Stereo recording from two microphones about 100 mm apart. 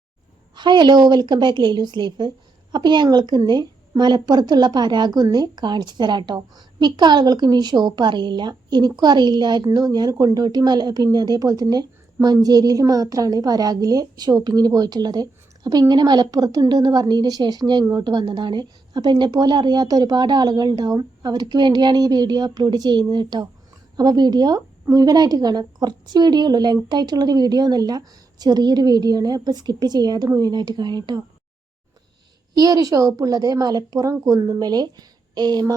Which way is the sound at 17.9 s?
45° right (ahead or behind).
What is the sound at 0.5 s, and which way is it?
A woman's voice, 50° right (ahead or behind).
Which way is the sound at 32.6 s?
40° right (ahead or behind).